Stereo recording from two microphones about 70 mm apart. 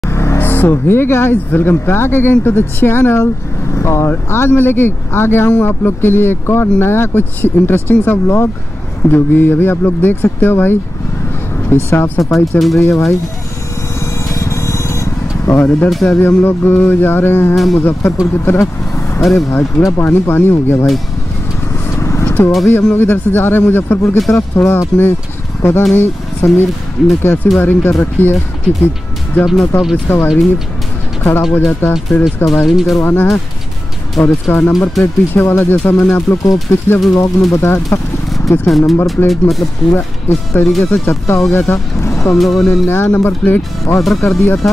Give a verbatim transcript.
So hey guys, welcome back again to the channel. और आज मैं लेके आ गया हूँ आप लोग के लिए एक और नया कुछ इंटरेस्टिंग सा व्लॉग, जो कि अभी आप लोग देख सकते हो भाई। ये साफ सफाई चल रही है भाई। और इधर से अभी हम लोग जा रहे हैं मुजफ्फरपुर की तरफ। अरे भाई पूरा पानी पानी हो गया भाई। तो अभी हम लोग इधर से जा रहे हैं मुजफ्फरपुर की तरफ। थोड़ा अपने पता नहीं समीर ने कैसी वायरिंग कर रखी है, क्योंकि जब न तब इसका वायरिंग ख़राब हो जाता है। फिर इसका वायरिंग करवाना है। और इसका नंबर प्लेट पीछे वाला, जैसा मैंने आप लोग को पिछले व्लॉग में बताया था कि इसका नंबर प्लेट मतलब पूरा इस तरीके से चत्ता हो गया था। तो हम लोगों ने नया नंबर प्लेट ऑर्डर कर दिया था।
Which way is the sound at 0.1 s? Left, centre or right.
Left.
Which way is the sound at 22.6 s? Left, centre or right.
Left.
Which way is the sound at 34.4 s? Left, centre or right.
Left.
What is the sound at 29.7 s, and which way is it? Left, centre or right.
Speech, left.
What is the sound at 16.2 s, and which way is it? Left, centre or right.
Speech, left.